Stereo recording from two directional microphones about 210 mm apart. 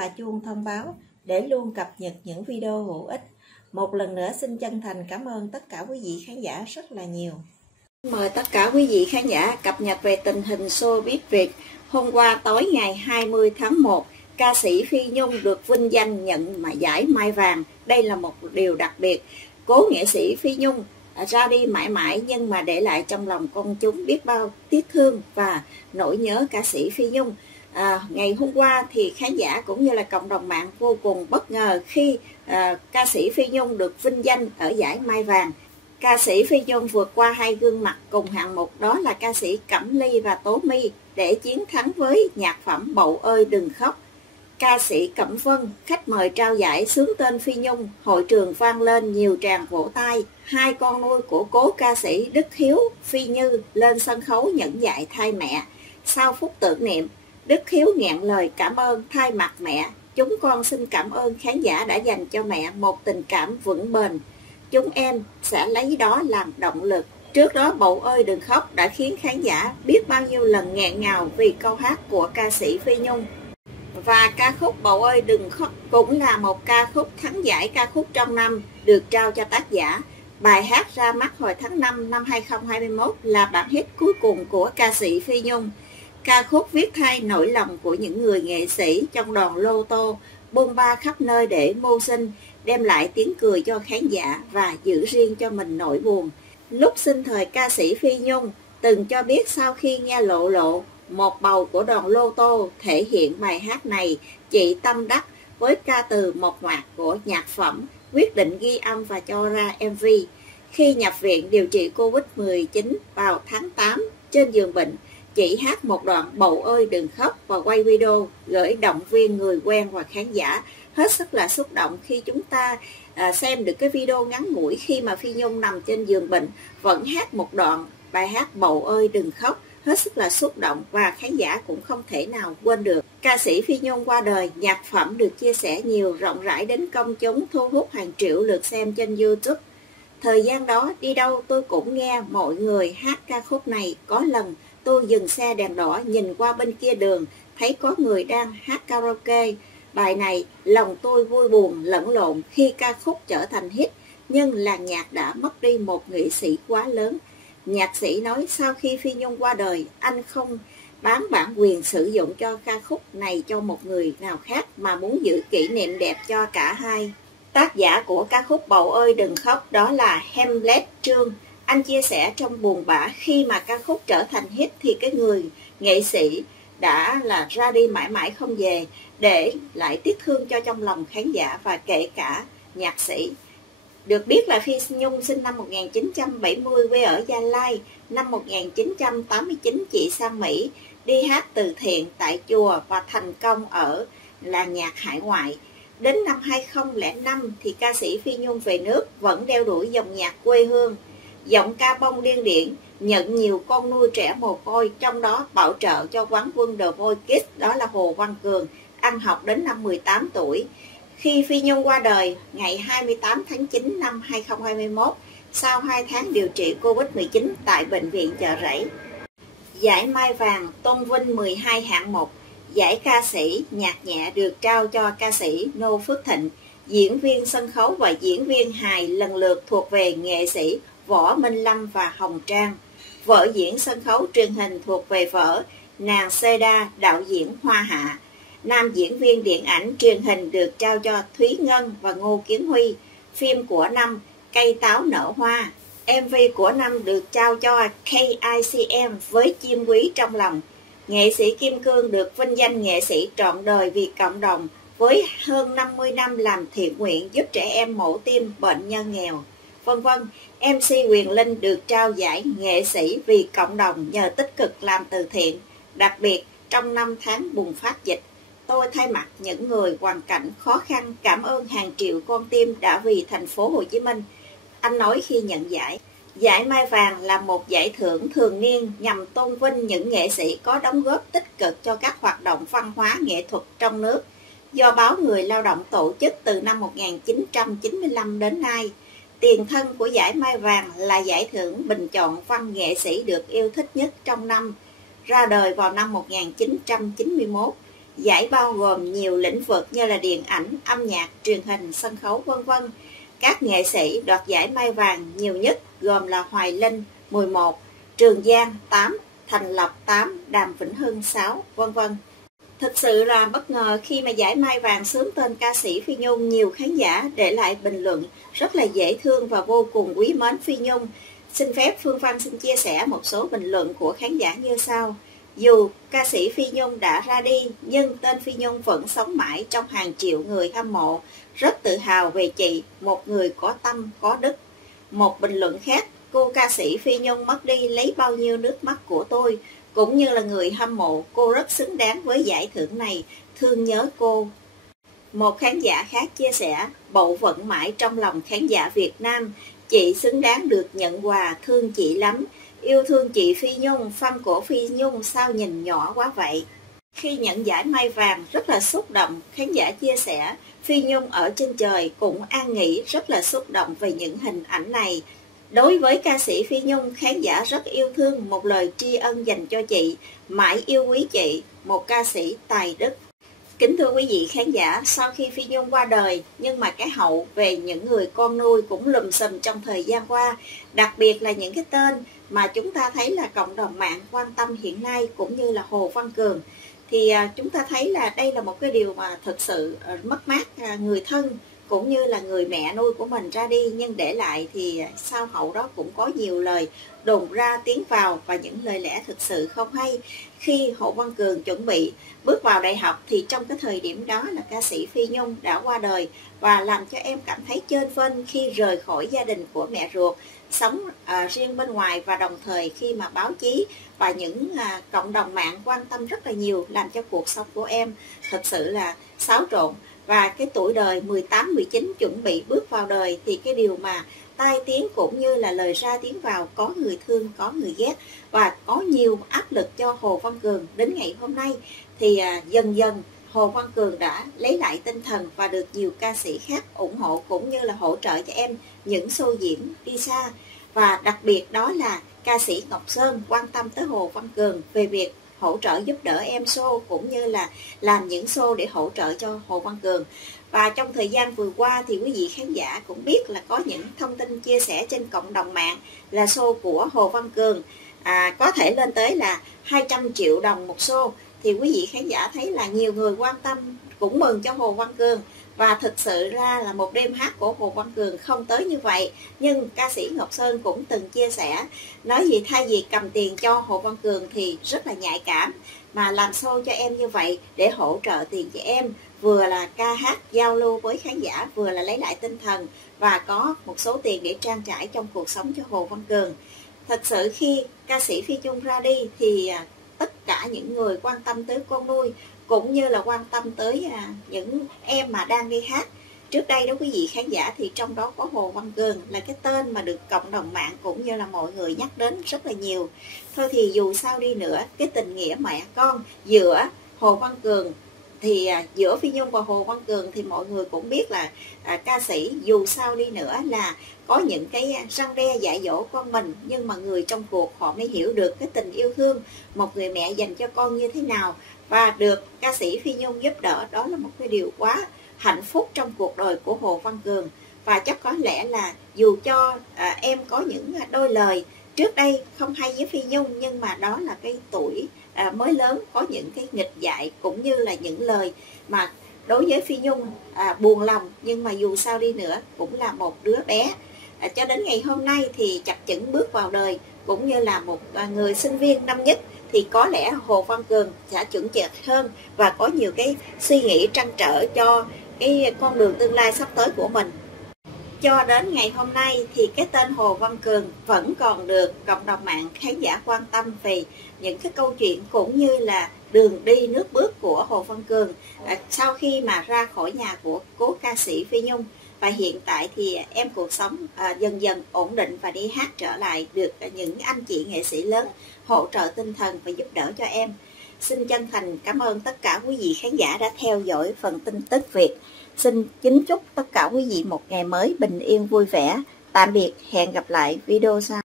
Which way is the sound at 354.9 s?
45° left (ahead or behind).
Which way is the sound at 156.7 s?
40° left (ahead or behind).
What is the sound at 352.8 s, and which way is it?
A woman's voice, 45° left (ahead or behind).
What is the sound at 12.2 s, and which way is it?
A woman's voice, 40° left (ahead or behind).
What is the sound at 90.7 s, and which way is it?
A woman's voice, 40° left (ahead or behind).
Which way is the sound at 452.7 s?
45° left (ahead or behind).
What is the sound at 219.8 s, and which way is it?
A woman's voice, 40° left (ahead or behind).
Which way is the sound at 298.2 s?
40° left (ahead or behind).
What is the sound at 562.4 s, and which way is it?
A woman's voice, 45° left (ahead or behind).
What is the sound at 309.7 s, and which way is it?
A woman's voice, 45° left (ahead or behind).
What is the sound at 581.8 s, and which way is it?
A woman's voice, 40° left (ahead or behind).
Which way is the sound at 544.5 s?
45° left (ahead or behind).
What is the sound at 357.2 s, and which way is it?
A woman's voice, 45° left (ahead or behind).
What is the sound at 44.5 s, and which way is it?
A woman's voice, 40° left (ahead or behind).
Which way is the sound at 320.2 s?
45° left (ahead or behind).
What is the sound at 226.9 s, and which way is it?
A woman's voice, 40° left (ahead or behind).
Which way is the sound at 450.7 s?
40° left (ahead or behind).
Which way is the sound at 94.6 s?
40° left (ahead or behind).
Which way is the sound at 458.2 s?
35° left (ahead or behind).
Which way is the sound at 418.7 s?
45° left (ahead or behind).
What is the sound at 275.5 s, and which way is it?
A woman's voice, 40° left (ahead or behind).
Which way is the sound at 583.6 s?
25° left (ahead or behind).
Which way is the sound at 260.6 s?
45° left (ahead or behind).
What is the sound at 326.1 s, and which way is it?
A woman's voice, 45° left (ahead or behind).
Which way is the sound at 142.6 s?
40° left (ahead or behind).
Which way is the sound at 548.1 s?
40° left (ahead or behind).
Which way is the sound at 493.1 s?
45° left (ahead or behind).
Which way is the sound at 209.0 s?
45° left (ahead or behind).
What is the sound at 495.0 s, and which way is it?
A woman's voice, 45° left (ahead or behind).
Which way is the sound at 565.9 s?
45° left (ahead or behind).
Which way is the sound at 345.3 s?
40° left (ahead or behind).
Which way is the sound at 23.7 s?
35° left (ahead or behind).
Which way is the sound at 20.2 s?
35° left (ahead or behind).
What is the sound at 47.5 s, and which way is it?
A woman's voice, 40° left (ahead or behind).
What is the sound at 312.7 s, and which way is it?
A woman's voice, 45° left (ahead or behind).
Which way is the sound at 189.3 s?
40° left (ahead or behind).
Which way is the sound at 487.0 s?
45° left (ahead or behind).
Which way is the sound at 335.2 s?
45° left (ahead or behind).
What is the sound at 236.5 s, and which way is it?
A woman's voice, 40° left (ahead or behind).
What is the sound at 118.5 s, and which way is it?
Speech, 45° left (ahead or behind).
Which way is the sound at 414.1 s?
45° left (ahead or behind).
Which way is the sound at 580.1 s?
40° left (ahead or behind).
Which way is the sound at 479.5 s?
40° left (ahead or behind).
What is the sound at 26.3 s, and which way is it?
A woman's voice, 40° left (ahead or behind).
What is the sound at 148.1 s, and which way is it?
A woman's voice, 45° left (ahead or behind).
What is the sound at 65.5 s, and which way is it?
A woman's voice, 40° left (ahead or behind).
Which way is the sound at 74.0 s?
40° left (ahead or behind).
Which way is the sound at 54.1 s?
40° left (ahead or behind).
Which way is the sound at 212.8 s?
40° left (ahead or behind).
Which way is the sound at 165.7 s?
40° left (ahead or behind).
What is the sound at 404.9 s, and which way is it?
A woman's voice, 40° left (ahead or behind).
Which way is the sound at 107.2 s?
45° left (ahead or behind).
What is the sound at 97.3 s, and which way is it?
Speech, 40° left (ahead or behind).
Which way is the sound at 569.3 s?
45° left (ahead or behind).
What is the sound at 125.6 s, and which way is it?
Speech, 40° left (ahead or behind).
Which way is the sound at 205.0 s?
40° left (ahead or behind).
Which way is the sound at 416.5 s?
45° left (ahead or behind).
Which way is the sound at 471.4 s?
45° left (ahead or behind).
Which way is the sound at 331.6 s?
45° left (ahead or behind).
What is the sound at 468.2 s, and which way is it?
A woman's voice, 45° left (ahead or behind).